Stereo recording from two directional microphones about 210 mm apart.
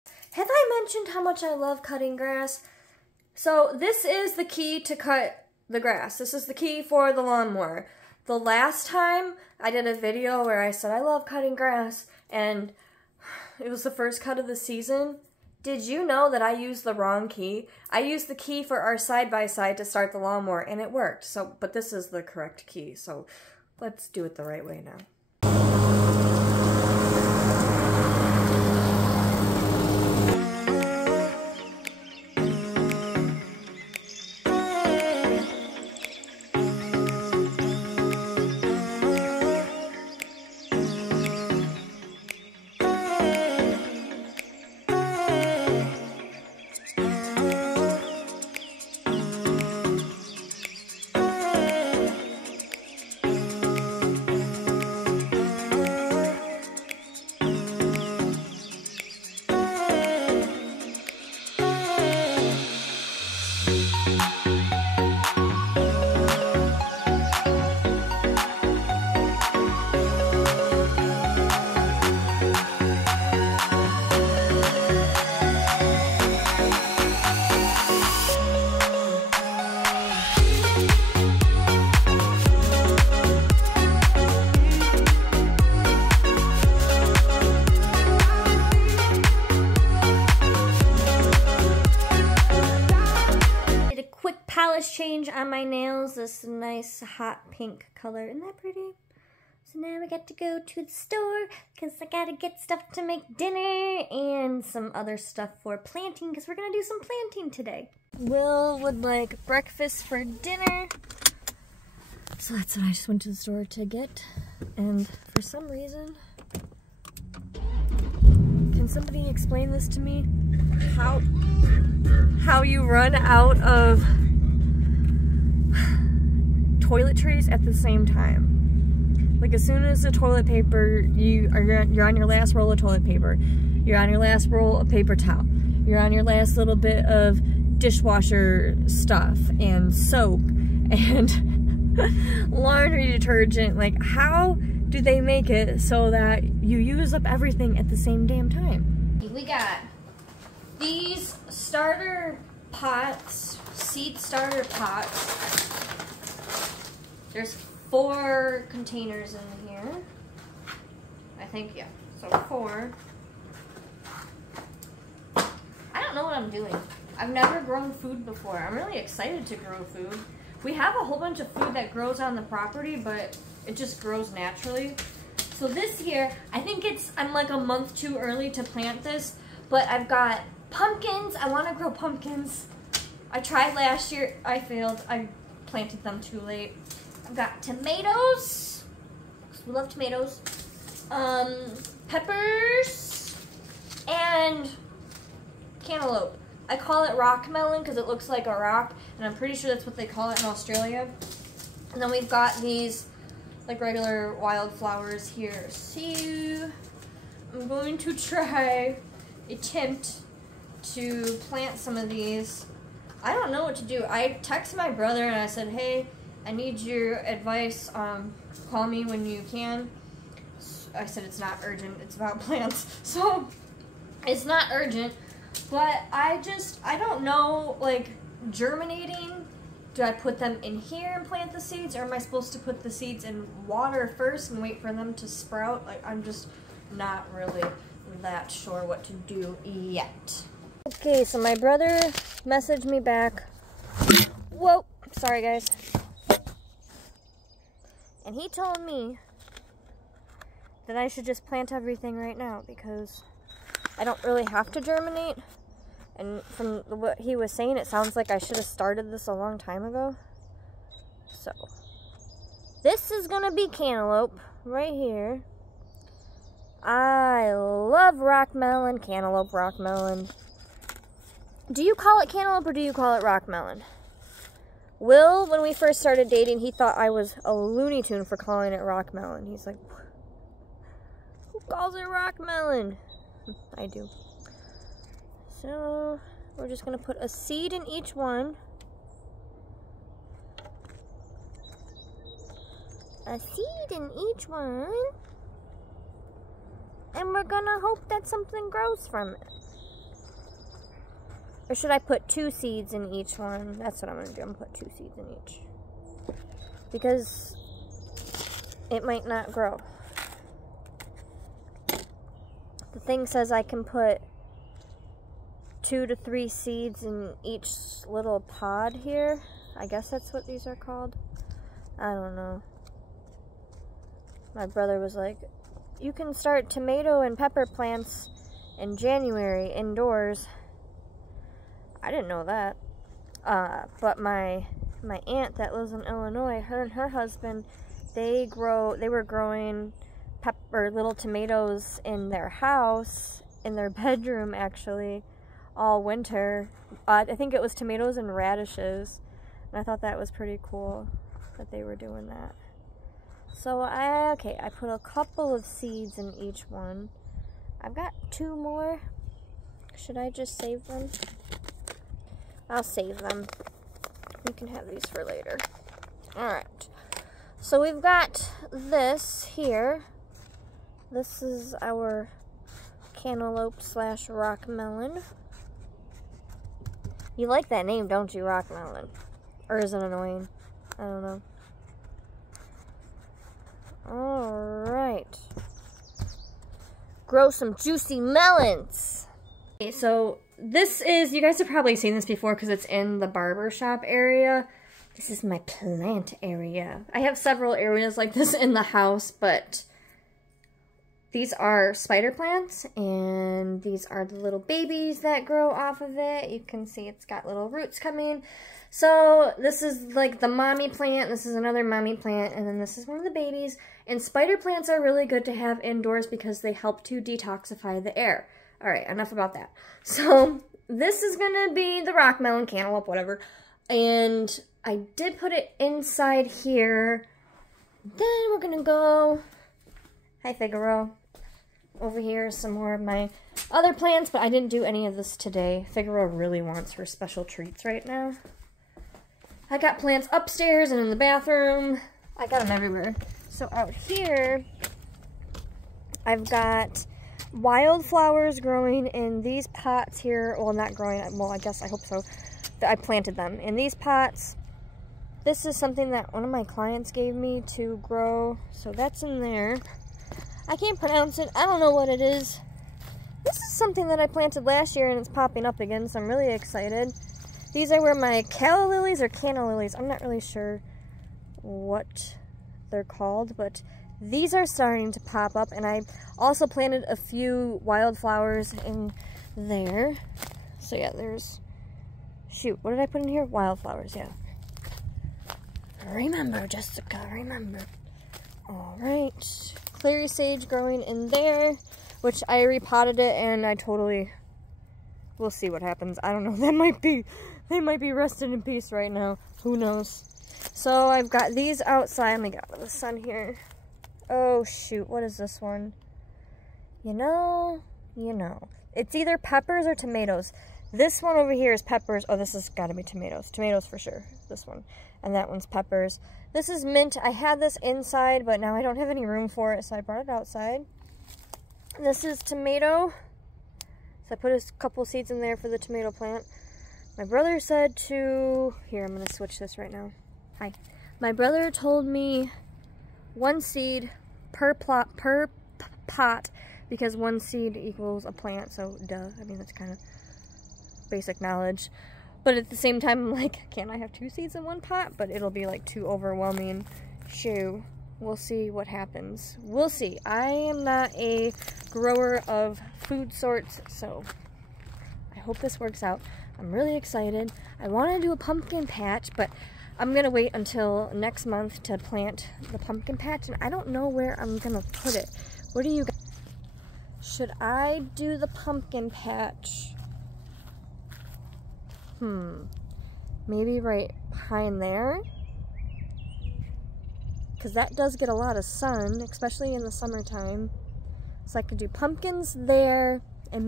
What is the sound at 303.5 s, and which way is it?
A woman's voice, 10° left (ahead or behind).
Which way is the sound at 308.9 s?
5° left (ahead or behind).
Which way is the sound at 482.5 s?
10° left (ahead or behind).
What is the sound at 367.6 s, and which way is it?
A woman's voice, centre (ahead or behind).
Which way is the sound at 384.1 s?
5° left (ahead or behind).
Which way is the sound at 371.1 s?
10° left (ahead or behind).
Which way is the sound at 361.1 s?
25° right (ahead or behind).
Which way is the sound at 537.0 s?
10° left (ahead or behind).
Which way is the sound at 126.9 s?
10° left (ahead or behind).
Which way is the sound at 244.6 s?
Centre (ahead or behind).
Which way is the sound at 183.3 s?
Centre (ahead or behind).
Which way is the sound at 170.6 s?
5° right (ahead or behind).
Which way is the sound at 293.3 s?
10° left (ahead or behind).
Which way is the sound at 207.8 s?
Centre (ahead or behind).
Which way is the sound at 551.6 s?
Centre (ahead or behind).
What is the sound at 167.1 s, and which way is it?
Speech, 10° right (ahead or behind).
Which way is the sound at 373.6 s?
5° left (ahead or behind).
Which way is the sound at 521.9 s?
10° left (ahead or behind).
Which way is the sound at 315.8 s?
10° left (ahead or behind).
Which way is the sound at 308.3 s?
25° left (ahead or behind).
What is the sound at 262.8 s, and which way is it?
Speech, centre (ahead or behind).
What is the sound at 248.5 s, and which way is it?
Speech, 5° left (ahead or behind).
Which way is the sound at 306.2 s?
5° left (ahead or behind).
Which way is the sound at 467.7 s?
15° left (ahead or behind).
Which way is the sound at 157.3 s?
5° right (ahead or behind).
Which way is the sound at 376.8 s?
15° right (ahead or behind).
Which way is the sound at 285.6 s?
10° left (ahead or behind).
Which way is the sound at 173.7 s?
5° right (ahead or behind).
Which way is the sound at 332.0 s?
5° left (ahead or behind).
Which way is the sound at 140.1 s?
10° left (ahead or behind).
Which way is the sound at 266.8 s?
5° left (ahead or behind).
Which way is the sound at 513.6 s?
10° left (ahead or behind).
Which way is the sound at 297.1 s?
10° left (ahead or behind).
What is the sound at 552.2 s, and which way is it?
A woman's voice, 15° left (ahead or behind).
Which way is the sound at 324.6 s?
Centre (ahead or behind).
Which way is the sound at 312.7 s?
5° left (ahead or behind).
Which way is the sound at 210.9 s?
Centre (ahead or behind).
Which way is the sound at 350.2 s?
5° left (ahead or behind).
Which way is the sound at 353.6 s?
10° left (ahead or behind).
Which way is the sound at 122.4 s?
10° left (ahead or behind).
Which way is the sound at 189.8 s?
Centre (ahead or behind).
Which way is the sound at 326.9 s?
5° left (ahead or behind).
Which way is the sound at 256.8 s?
Centre (ahead or behind).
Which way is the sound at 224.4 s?
Centre (ahead or behind).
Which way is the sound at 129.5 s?
10° left (ahead or behind).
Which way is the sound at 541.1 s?
15° left (ahead or behind).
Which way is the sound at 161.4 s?
5° right (ahead or behind).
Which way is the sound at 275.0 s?
Centre (ahead or behind).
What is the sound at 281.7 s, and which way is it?
A woman's voice, 5° left (ahead or behind).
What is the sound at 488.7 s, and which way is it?
Speech, 25° left (ahead or behind).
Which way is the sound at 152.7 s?
5° left (ahead or behind).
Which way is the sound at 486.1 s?
20° left (ahead or behind).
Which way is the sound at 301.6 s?
10° left (ahead or behind).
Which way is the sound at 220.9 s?
Centre (ahead or behind).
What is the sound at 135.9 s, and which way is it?
Speech, 15° left (ahead or behind).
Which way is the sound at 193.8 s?
5° left (ahead or behind).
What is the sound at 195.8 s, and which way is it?
A woman's voice, centre (ahead or behind).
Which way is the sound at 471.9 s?
15° left (ahead or behind).